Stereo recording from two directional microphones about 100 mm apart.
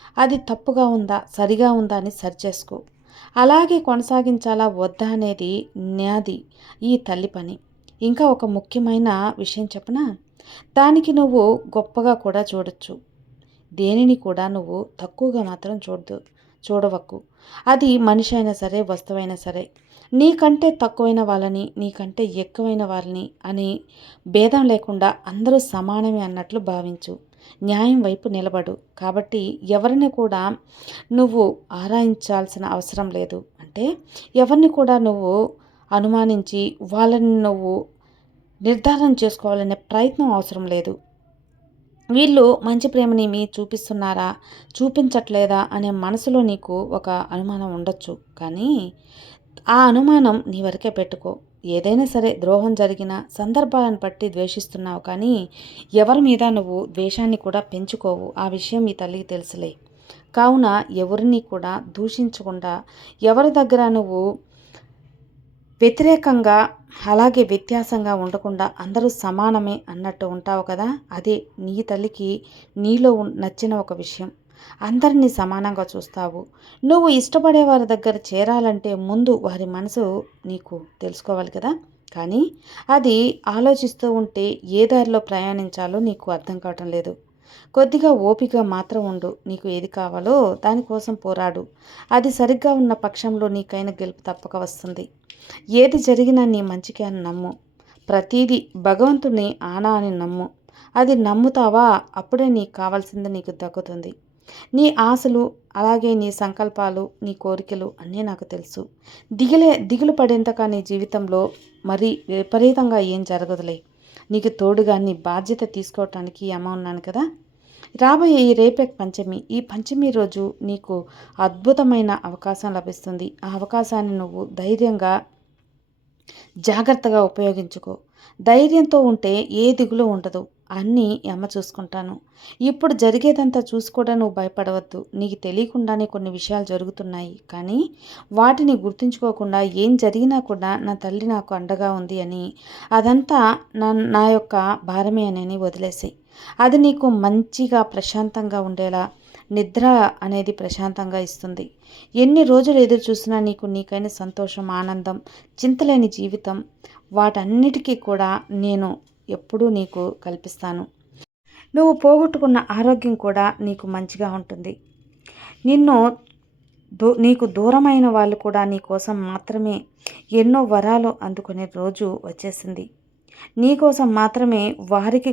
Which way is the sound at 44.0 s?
50° right (ahead or behind).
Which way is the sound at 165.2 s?
20° right (ahead or behind).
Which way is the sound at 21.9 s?
55° right (ahead or behind).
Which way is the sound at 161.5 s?
20° right (ahead or behind).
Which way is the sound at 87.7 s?
35° right (ahead or behind).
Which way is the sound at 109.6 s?
35° right (ahead or behind).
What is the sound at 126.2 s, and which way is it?
Speech, 35° right (ahead or behind).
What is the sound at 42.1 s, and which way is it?
Speech, 50° right (ahead or behind).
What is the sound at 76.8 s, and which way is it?
Speech, 45° right (ahead or behind).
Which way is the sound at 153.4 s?
40° right (ahead or behind).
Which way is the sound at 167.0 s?
20° right (ahead or behind).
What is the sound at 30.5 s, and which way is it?
Speech, 30° right (ahead or behind).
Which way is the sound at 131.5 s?
35° right (ahead or behind).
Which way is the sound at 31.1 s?
50° right (ahead or behind).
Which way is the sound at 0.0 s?
50° right (ahead or behind).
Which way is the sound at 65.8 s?
35° right (ahead or behind).